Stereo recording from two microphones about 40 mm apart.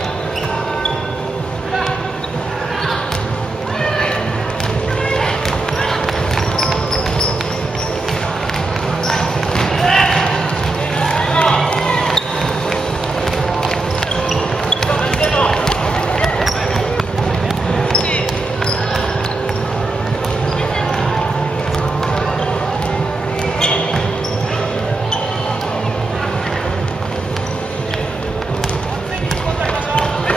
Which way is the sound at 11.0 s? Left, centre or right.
Centre.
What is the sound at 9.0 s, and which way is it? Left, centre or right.
Basketball bounce, centre.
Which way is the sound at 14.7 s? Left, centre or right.
Left.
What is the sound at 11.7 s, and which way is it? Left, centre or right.
Basketball bounce, left.